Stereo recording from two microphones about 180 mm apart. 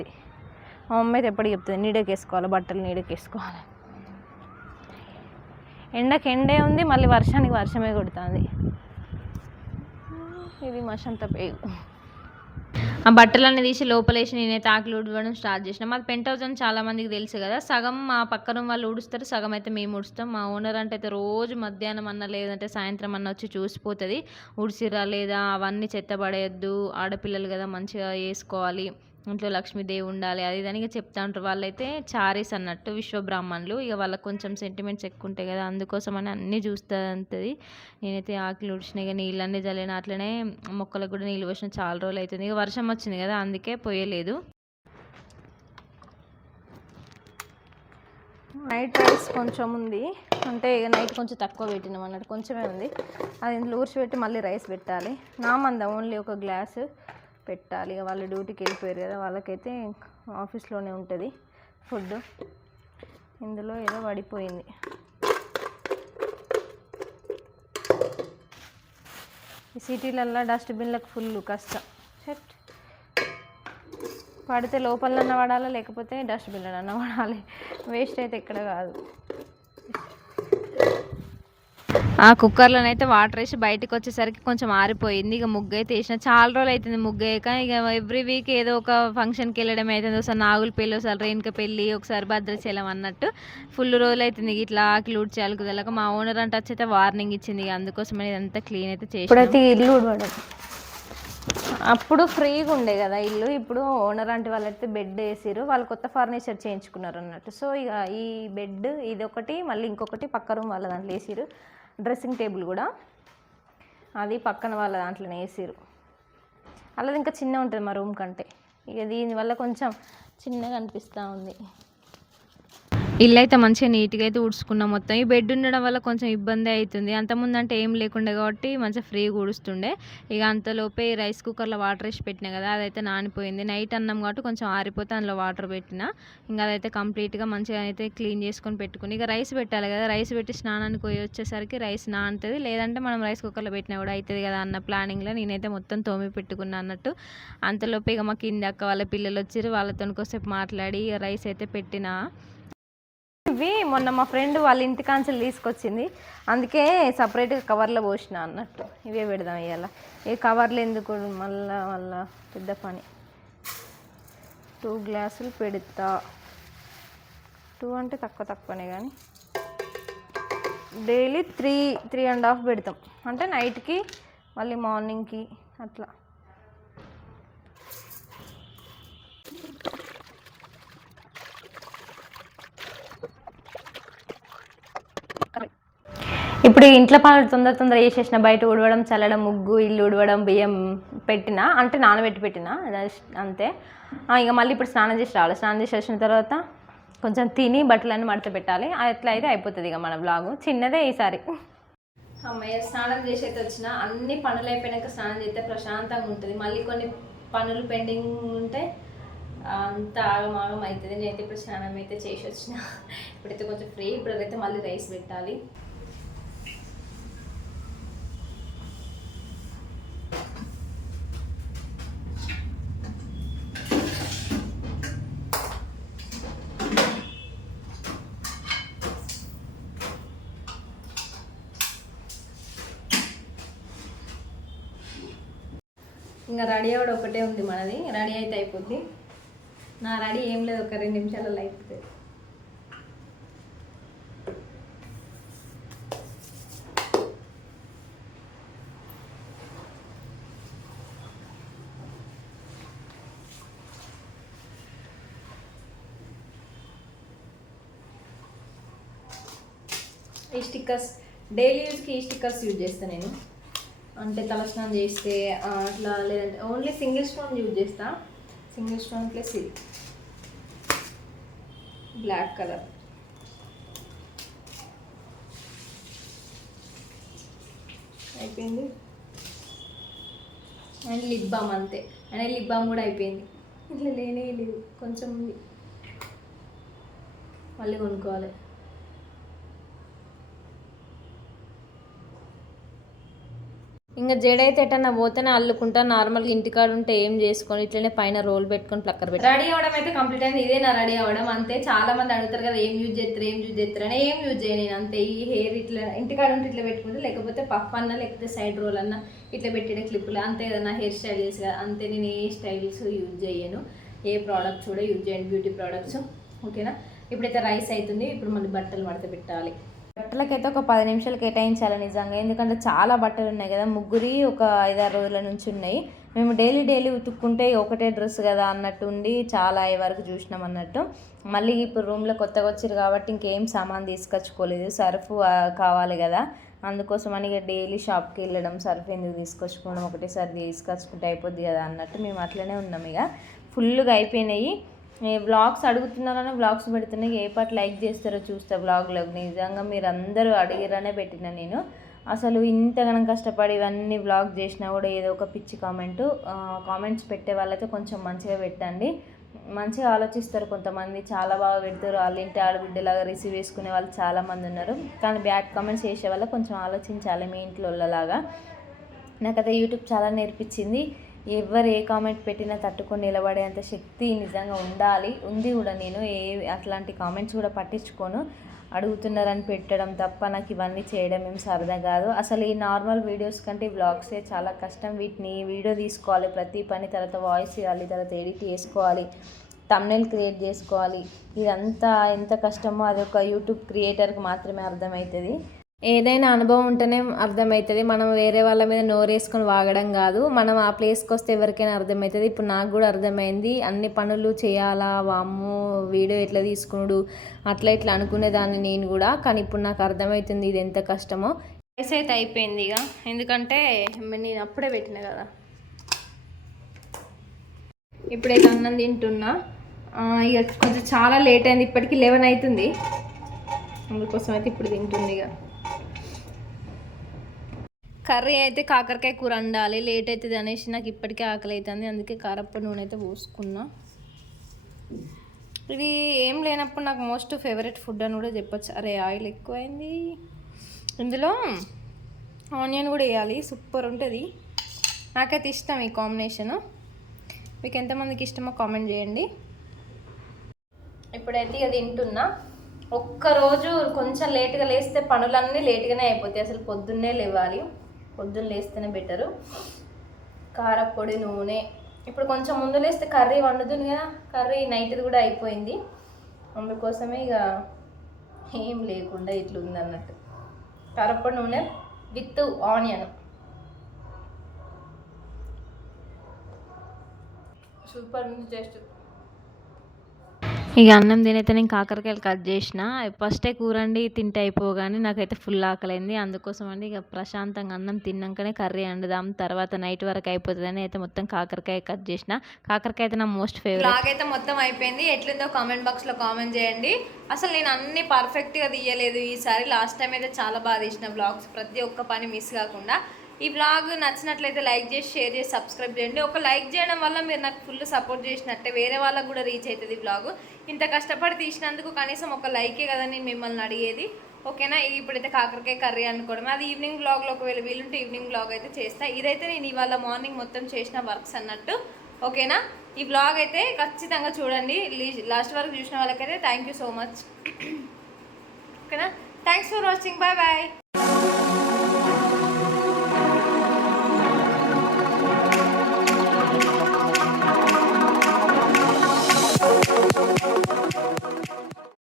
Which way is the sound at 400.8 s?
20° left (ahead or behind).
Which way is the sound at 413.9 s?
15° right (ahead or behind).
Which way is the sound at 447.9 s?
15° right (ahead or behind).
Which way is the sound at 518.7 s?
5° left (ahead or behind).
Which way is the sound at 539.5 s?
Centre (ahead or behind).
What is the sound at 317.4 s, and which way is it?
A woman's voice, 10° left (ahead or behind).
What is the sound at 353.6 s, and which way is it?
A woman's voice, 10° left (ahead or behind).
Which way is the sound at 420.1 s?
10° right (ahead or behind).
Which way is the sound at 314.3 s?
10° left (ahead or behind).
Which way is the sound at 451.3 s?
5° left (ahead or behind).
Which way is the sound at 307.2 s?
5° left (ahead or behind).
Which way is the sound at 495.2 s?
Centre (ahead or behind).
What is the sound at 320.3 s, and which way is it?
A woman's voice, 15° left (ahead or behind).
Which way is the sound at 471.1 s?
5° left (ahead or behind).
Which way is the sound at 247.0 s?
5° left (ahead or behind).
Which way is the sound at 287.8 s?
5° right (ahead or behind).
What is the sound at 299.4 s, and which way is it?
A woman's voice, 5° left (ahead or behind).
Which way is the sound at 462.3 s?
5° left (ahead or behind).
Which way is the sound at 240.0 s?
10° left (ahead or behind).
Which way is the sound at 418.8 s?
Centre (ahead or behind).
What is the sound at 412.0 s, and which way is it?
Speech, 5° left (ahead or behind).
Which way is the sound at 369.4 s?
10° left (ahead or behind).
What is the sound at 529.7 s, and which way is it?
A woman's voice, 10° left (ahead or behind).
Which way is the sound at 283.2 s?
5° left (ahead or behind).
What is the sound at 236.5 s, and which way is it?
A woman's voice, 10° left (ahead or behind).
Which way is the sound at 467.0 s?
5° left (ahead or behind).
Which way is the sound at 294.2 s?
20° left (ahead or behind).